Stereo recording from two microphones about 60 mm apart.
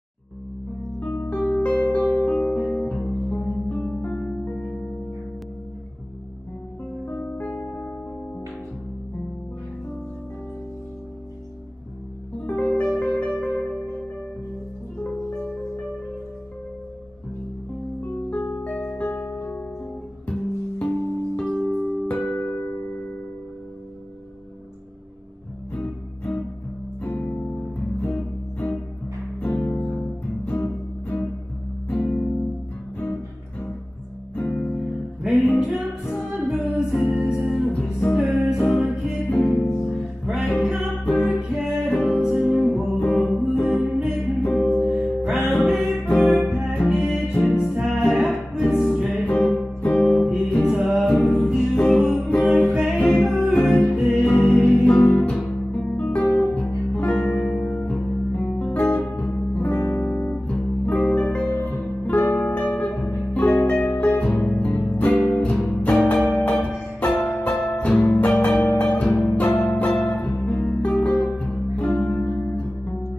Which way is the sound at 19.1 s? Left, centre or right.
Left.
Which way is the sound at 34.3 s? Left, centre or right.
Left.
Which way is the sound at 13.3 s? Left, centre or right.
Centre.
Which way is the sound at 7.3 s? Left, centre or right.
Left.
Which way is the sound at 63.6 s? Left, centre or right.
Left.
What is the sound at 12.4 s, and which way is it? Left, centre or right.
Music, left.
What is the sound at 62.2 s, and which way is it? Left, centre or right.
Music, left.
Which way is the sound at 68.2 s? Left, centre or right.
Left.